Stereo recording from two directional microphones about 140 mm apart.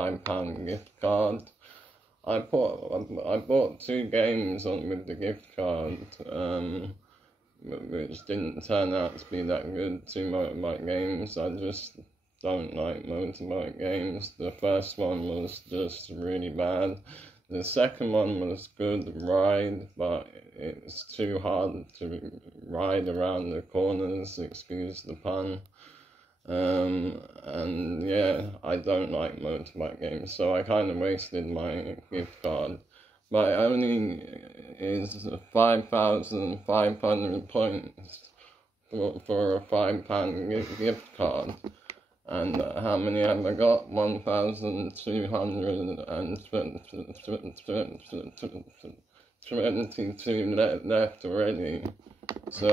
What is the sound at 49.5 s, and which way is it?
Speech, 10° left (ahead or behind).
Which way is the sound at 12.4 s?
10° left (ahead or behind).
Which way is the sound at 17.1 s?
10° left (ahead or behind).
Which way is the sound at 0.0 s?
15° left (ahead or behind).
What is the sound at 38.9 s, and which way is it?
Speech, 10° left (ahead or behind).